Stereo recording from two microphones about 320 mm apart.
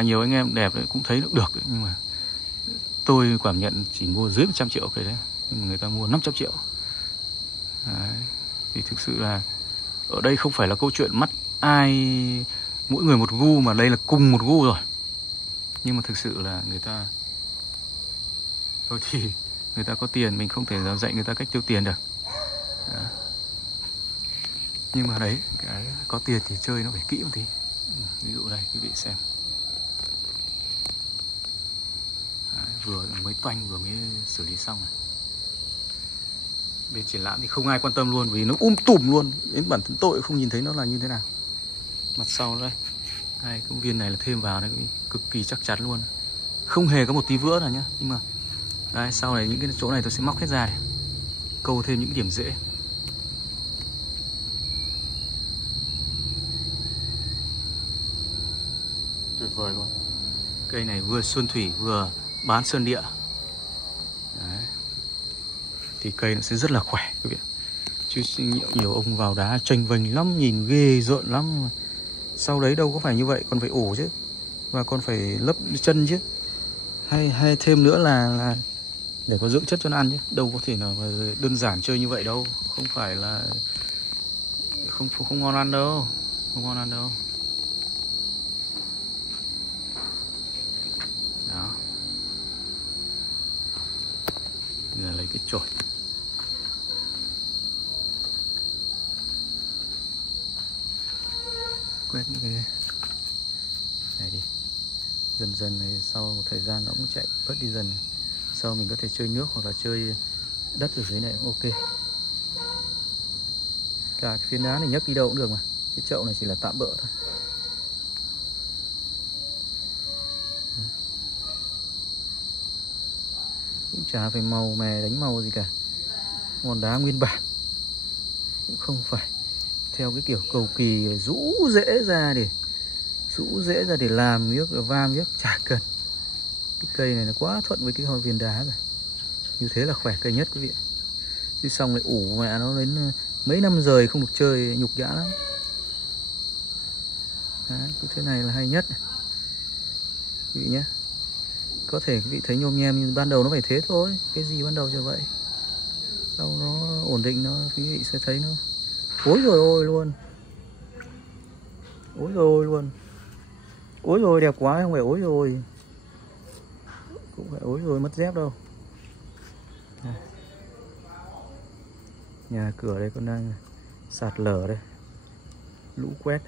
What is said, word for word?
Nhiều anh em đẹp đấy cũng thấy nó được đấy, nhưng mà tôi cảm nhận chỉ mua dưới một trăm triệu cây đấy, nhưng mà người ta mua năm trăm triệu. Đấy. Thì thực sự là ở đây không phải là câu chuyện mắt ai mỗi người một gu, mà đây là cùng một gu rồi. Nhưng mà thực sự là người ta thôi thì người ta có tiền, mình không thể dạy người ta cách tiêu tiền được. Đó. Nhưng mà đấy, cái có tiền thì chơi nó phải kỹ một tí. Ví dụ đây, quý vị xem. Đấy, vừa mới toanh vừa mới xử lý xong này. Bên triển lãm thì không ai quan tâm luôn, vì nó um tùm luôn, đến bản thân tôi không nhìn thấy nó là như thế nào. Mặt sau đây, hai công viên này là thêm vào đấy, cực kỳ chắc chắn luôn, không hề có một tí vữa nào nhá. Nhưng mà đây, sau này những cái chỗ này tôi sẽ móc hết ra này, câu thêm những điểm dễ. Tuyệt vời luôn. Cây này vừa xuân thủy vừa bán sơn địa. Đấy. Thì cây nó sẽ rất là khỏe quý vị. Chứ nhiều, nhiều ông vào đá chênh vênh lắm, nhìn ghê rợn lắm. Sau đấy đâu có phải như vậy, còn phải ổ chứ, và còn phải lấp chân chứ, hay hay thêm nữa là là để có dưỡng chất cho nó ăn chứ. Đâu có thể nào mà đơn giản chơi như vậy đâu, không phải là không không ngon ăn đâu, không ngon ăn đâu. Đó. Giờ lấy cái chổi. Quét những cái này đi. Dần dần này sau một thời gian nó cũng chạy bớt đi dần. Sau mình có thể chơi nước hoặc là chơi đất ở dưới này cũng ok. Cả cái phiến đá này nhấc đi đâu cũng được mà. Cái chậu này chỉ là tạm bợ thôi. Cũng chả phải màu mè đánh màu gì cả. Ngọn đá nguyên bản. Cũng không phải theo cái kiểu cầu kỳ rũ rễ ra để rũ rễ ra để làm nước vam nước, chả cần. Cái cây này nó quá thuận với cái hoa viên đá rồi. Như thế là khỏe cây nhất quý vị. Chứ xong lại ủ mẹ nó đến mấy năm rời không được chơi, nhục nhã lắm. Đấy, cái thế này là hay nhất này. Quý vị nhé. Có thể quý vị thấy nhôm nhem nhưng ban đầu nó phải thế thôi. Cái gì ban đầu cho vậy. Sau nó ổn định nó quý vị sẽ thấy nó ối rồi ôi luôn. Ối rồi ôi luôn. Ối rồi đẹp quá, không phải ối rồi. Cũng phải ối rồi mất dép đâu. Đây. Nhà cửa đây còn đang sạt lở đây. Lũ quét.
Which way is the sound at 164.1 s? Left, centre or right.
Centre.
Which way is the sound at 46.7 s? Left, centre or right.
Centre.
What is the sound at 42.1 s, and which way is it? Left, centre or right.
Speech, centre.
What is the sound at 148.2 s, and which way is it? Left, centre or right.
Speech, centre.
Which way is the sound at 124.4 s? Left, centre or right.
Centre.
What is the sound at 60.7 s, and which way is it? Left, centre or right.
Speech, centre.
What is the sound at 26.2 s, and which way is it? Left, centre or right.
Speech, centre.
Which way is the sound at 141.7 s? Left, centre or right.
Centre.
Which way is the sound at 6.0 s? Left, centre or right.
Centre.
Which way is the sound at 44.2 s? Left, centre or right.
Centre.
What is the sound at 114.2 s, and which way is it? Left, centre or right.
Speech, centre.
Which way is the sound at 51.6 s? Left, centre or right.
Centre.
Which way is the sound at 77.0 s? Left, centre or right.
Centre.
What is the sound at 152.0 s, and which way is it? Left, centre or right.
Speech, centre.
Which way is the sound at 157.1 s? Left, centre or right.
Centre.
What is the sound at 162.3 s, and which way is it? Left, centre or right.
Speech, centre.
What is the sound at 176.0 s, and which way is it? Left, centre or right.
Speech, centre.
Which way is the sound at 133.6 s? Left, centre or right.
Centre.